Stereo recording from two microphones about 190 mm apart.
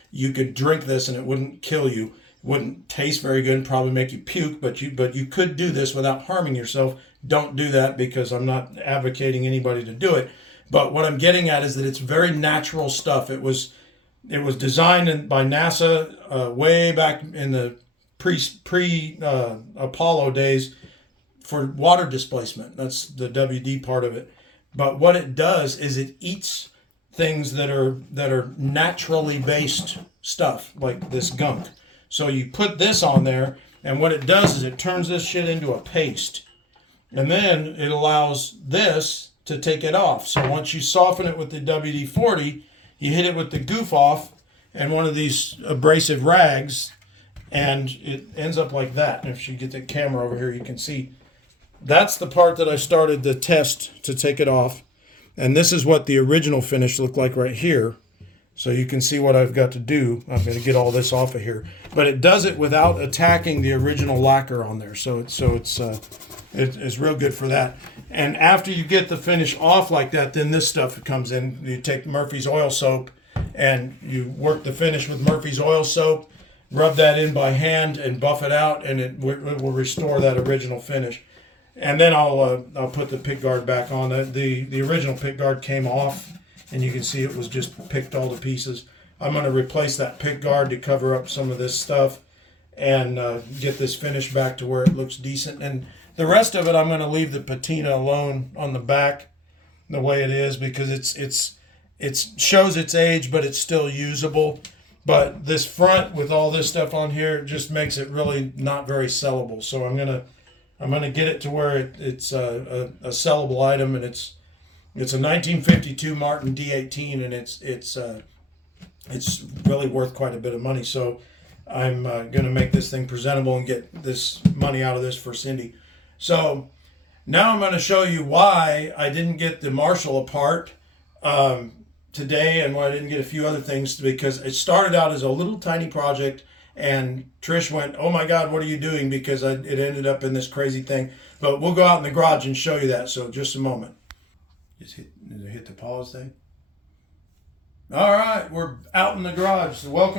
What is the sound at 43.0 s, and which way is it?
Speech, 35° left (ahead or behind).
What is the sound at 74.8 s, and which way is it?
Speech, 40° left (ahead or behind).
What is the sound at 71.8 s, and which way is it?
Speech, 40° left (ahead or behind).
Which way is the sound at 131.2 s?
30° left (ahead or behind).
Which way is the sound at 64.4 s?
60° left (ahead or behind).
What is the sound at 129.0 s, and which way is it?
Speech, 30° left (ahead or behind).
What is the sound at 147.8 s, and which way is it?
Speech, 25° left (ahead or behind).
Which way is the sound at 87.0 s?
25° left (ahead or behind).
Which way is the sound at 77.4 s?
35° left (ahead or behind).